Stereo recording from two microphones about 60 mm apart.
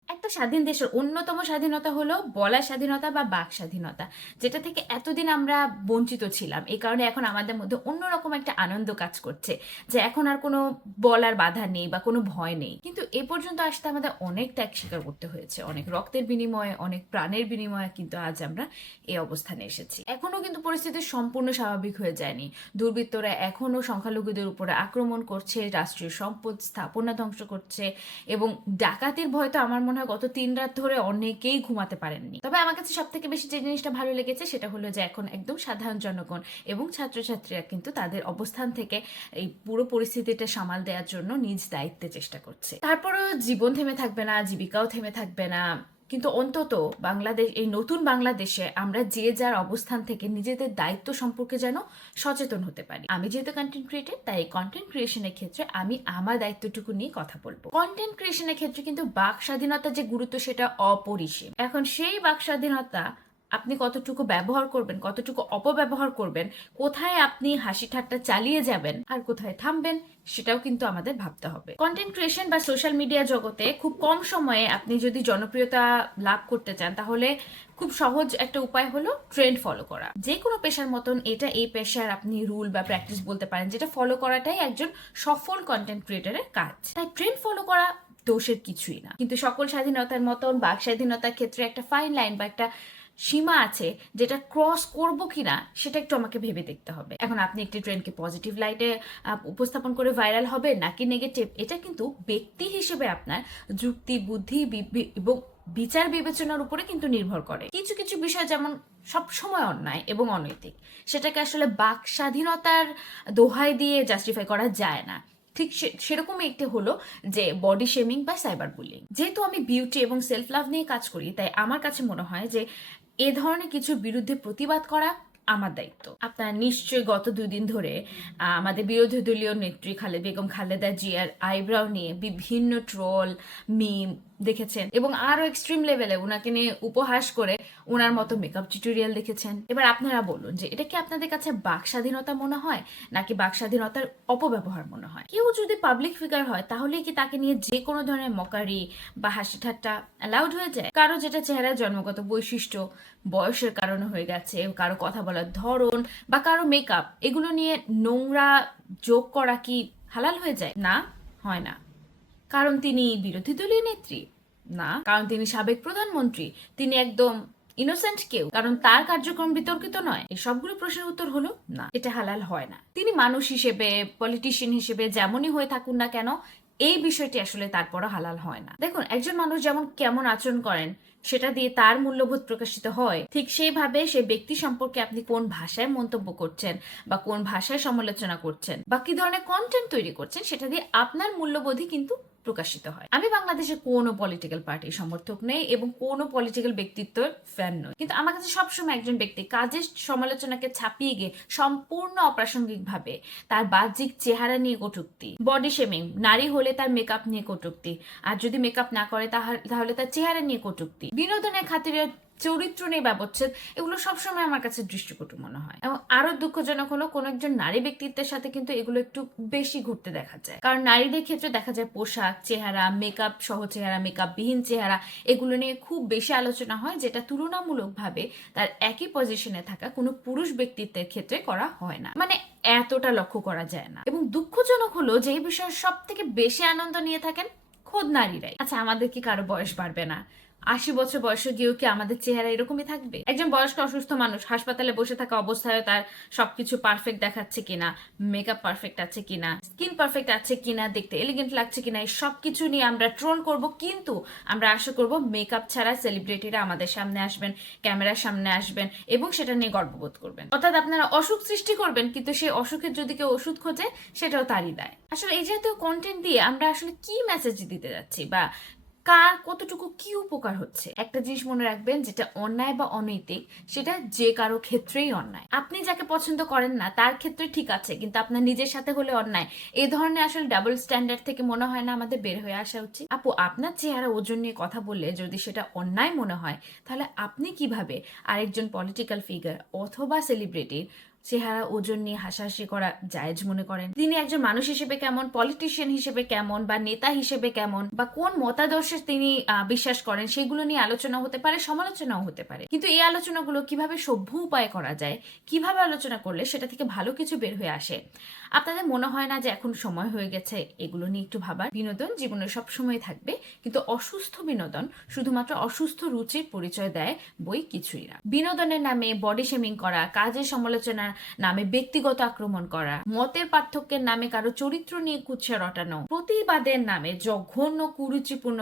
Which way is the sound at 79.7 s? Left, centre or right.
Centre.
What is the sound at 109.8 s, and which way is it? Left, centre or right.
A woman's voice, left.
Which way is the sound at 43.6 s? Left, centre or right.
Left.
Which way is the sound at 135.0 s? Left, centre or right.
Left.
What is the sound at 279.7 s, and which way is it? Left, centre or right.
A woman's voice, left.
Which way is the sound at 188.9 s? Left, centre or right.
Left.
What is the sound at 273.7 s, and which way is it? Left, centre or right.
A woman's voice, left.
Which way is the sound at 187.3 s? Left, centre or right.
Left.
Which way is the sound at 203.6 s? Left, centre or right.
Left.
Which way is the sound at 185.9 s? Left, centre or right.
Centre.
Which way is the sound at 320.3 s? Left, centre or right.
Left.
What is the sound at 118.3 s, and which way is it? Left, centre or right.
A woman's voice, left.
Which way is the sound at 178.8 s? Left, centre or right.
Left.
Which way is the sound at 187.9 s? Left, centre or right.
Left.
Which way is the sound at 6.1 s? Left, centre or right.
Left.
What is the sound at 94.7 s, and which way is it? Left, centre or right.
Speech, left.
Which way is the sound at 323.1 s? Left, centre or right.
Left.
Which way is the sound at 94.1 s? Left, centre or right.
Left.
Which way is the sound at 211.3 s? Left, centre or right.
Left.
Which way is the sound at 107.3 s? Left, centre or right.
Centre.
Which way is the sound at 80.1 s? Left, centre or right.
Left.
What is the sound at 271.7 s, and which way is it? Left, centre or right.
A woman's voice, left.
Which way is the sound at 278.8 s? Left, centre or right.
Left.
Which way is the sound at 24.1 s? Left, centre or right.
Left.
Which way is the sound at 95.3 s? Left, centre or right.
Left.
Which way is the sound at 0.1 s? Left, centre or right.
Left.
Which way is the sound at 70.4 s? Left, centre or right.
Left.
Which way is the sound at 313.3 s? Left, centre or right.
Left.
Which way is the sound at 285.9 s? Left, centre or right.
Left.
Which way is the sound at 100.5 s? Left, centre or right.
Left.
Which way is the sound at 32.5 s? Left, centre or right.
Left.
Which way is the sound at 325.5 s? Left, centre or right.
Left.